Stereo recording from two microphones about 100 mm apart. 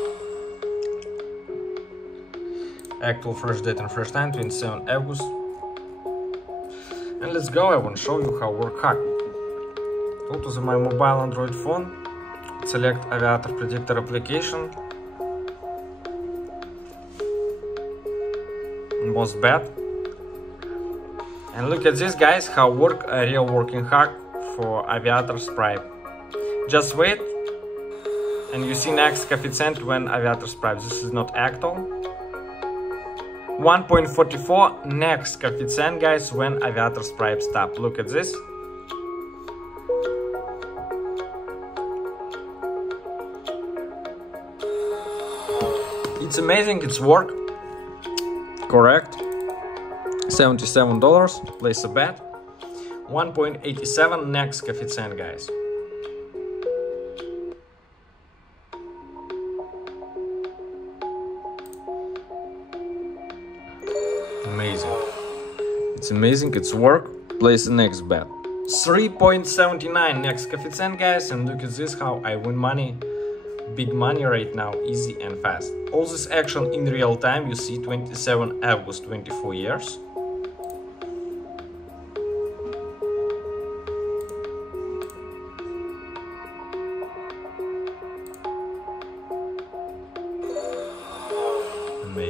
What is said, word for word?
Actual first date and first time, twenty-seventh of August. And let's go, I want to show you how work hack. Go to the, my mobile Android phone, select Aviator Predictor application, most bad, and look at this, guys, how work a real working hack for Aviator Sprite. Just wait, and you see next coefficient when Aviator Sprite. This is not actual. one point four four next coefficient, guys, when Aviator Sprite stop. Look at this. It's amazing, it's work. Correct. seventy-seven dollars, place a bet. one point eight seven next coefficient, guys. Amazing. It's amazing, it's work. Place the next bet. three point seven nine next coefficient, guys, and look at this, how I win money. Big money right now, easy and fast. All this action in real time, you see twenty-seventh of August, twenty-four years. Amazing.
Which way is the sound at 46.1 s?
40° left (ahead or behind).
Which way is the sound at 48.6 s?
30° left (ahead or behind).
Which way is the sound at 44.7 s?
Centre (ahead or behind).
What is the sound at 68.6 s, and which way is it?
Speech, 30° left (ahead or behind).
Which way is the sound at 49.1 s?
30° right (ahead or behind).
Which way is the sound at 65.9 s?
30° left (ahead or behind).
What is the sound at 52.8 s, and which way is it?
Speech, 15° left (ahead or behind).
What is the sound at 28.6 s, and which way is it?
Speech, 15° left (ahead or behind).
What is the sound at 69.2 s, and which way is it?
Speech, 20° left (ahead or behind).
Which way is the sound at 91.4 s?
35° right (ahead or behind).